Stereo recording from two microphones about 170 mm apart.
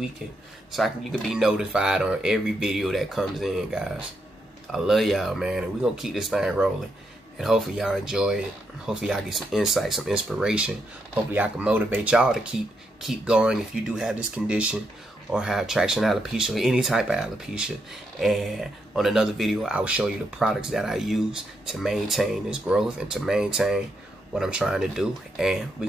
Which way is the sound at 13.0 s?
5° right (ahead or behind).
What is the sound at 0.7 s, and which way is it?
Speech, centre (ahead or behind).